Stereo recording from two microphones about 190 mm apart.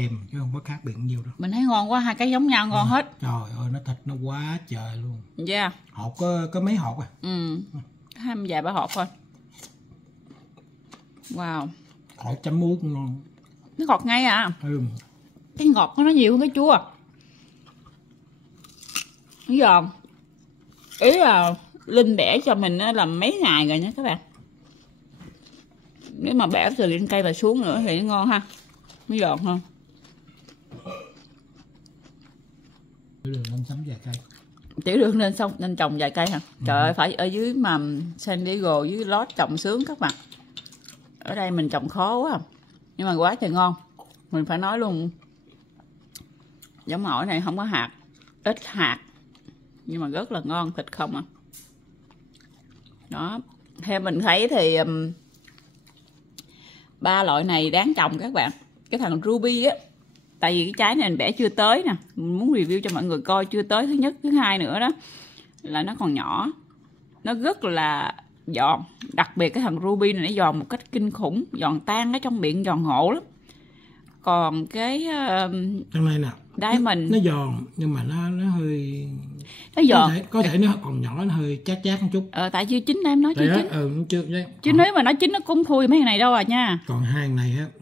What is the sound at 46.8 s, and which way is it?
A woman's voice, 15° left (ahead or behind).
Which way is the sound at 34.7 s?
10° left (ahead or behind).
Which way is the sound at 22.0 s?
35° left (ahead or behind).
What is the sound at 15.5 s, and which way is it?
Speech, 40° left (ahead or behind).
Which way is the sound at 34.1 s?
25° left (ahead or behind).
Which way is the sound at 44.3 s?
20° left (ahead or behind).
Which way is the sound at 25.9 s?
40° left (ahead or behind).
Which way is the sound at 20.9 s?
35° left (ahead or behind).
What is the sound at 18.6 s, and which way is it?
Crunch, 40° left (ahead or behind).